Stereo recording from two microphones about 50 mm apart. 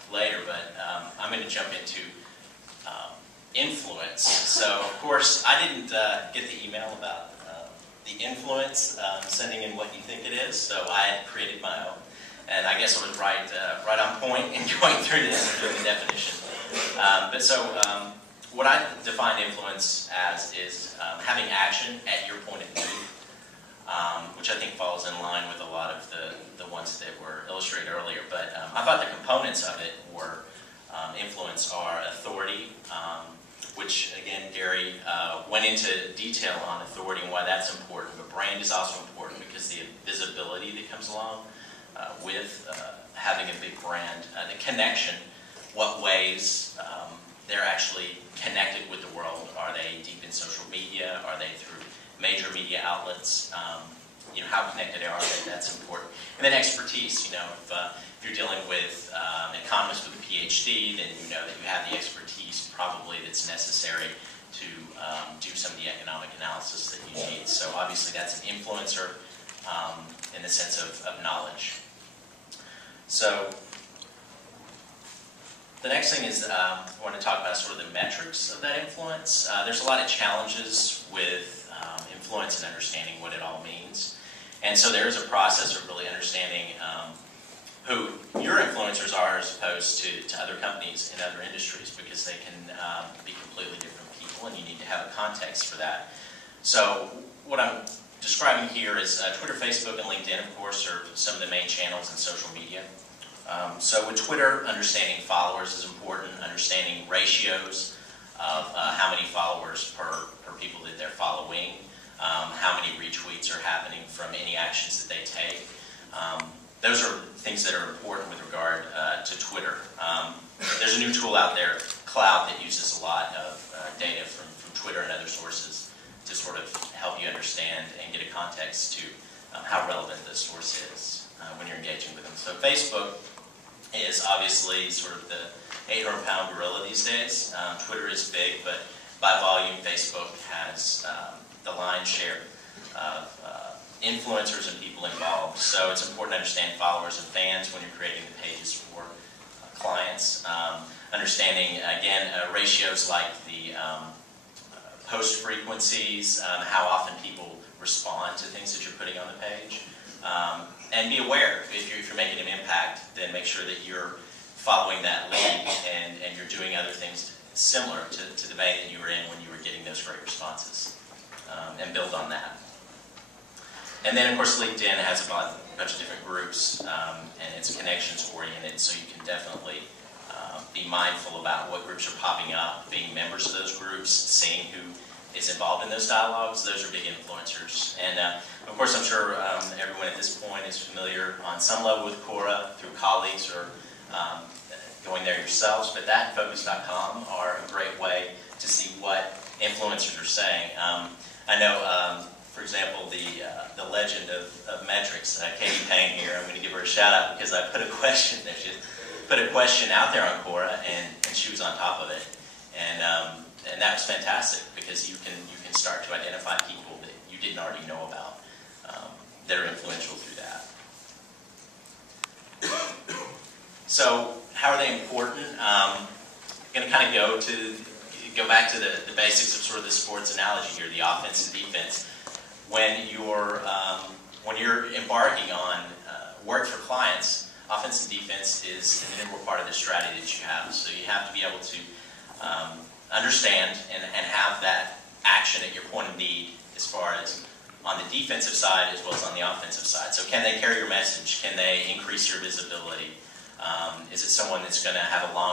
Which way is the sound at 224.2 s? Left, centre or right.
Centre.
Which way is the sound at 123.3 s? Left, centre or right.
Centre.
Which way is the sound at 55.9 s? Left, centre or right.
Left.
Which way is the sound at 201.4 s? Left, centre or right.
Centre.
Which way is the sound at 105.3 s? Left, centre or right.
Left.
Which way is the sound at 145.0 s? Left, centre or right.
Centre.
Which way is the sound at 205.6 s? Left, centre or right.
Centre.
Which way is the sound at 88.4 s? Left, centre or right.
Left.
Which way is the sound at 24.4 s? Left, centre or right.
Left.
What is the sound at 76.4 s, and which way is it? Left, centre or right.
A man's voice, centre.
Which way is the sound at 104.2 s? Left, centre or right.
Centre.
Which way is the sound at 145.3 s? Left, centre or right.
Centre.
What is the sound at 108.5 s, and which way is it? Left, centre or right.
Speech, centre.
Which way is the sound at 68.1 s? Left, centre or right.
Left.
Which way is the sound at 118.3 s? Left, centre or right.
Centre.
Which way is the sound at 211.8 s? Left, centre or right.
Left.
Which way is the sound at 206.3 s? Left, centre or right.
Centre.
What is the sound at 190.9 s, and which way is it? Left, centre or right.
A man's voice, left.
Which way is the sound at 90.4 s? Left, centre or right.
Centre.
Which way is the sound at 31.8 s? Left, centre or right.
Centre.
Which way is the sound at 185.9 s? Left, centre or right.
Left.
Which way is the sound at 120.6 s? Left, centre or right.
Centre.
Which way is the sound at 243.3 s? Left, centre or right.
Left.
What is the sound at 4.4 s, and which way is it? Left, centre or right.
A man's voice, centre.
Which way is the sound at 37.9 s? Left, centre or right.
Centre.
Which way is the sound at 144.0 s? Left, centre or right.
Left.